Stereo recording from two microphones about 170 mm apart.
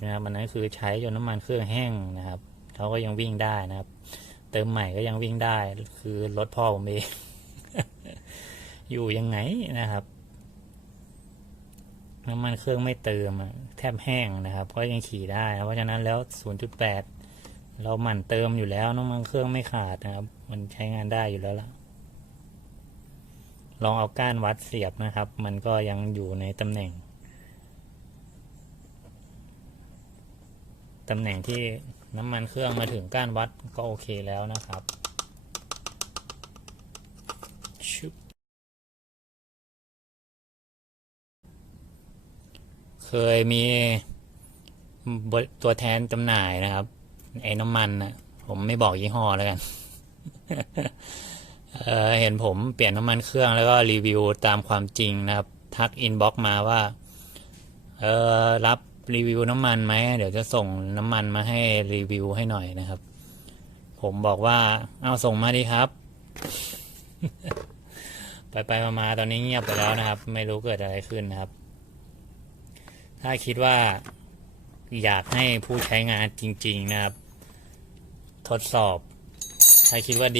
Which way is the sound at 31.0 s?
45° right (ahead or behind).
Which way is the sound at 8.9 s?
40° right (ahead or behind).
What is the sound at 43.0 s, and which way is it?
Speech, 35° right (ahead or behind).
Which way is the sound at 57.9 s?
30° right (ahead or behind).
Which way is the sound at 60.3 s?
30° right (ahead or behind).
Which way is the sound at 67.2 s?
35° right (ahead or behind).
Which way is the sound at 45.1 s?
35° right (ahead or behind).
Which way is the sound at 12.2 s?
40° right (ahead or behind).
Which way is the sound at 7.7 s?
40° right (ahead or behind).